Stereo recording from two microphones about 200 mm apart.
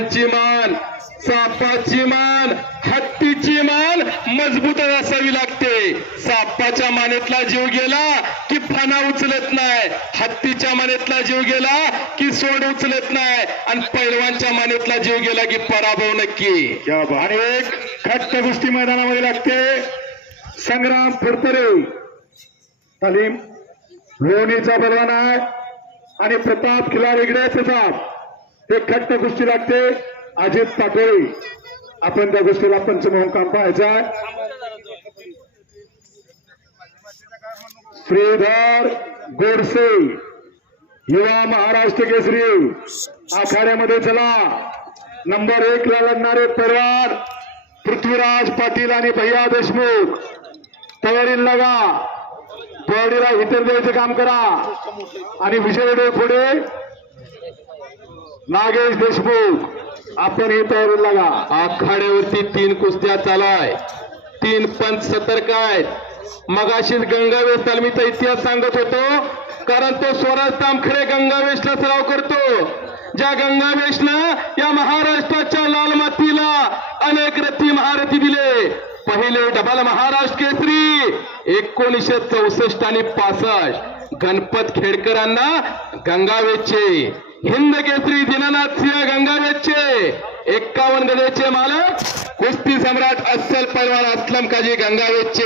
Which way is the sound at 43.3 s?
55° left (ahead or behind).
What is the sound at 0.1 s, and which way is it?
A man's voice, 55° left (ahead or behind).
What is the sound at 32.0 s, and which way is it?
A man's voice, 55° left (ahead or behind).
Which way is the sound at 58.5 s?
65° left (ahead or behind).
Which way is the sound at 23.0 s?
60° left (ahead or behind).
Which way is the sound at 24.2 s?
60° left (ahead or behind).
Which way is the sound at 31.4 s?
45° right (ahead or behind).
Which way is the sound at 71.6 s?
65° left (ahead or behind).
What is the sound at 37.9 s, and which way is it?
A man's voice, 55° left (ahead or behind).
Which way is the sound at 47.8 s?
55° left (ahead or behind).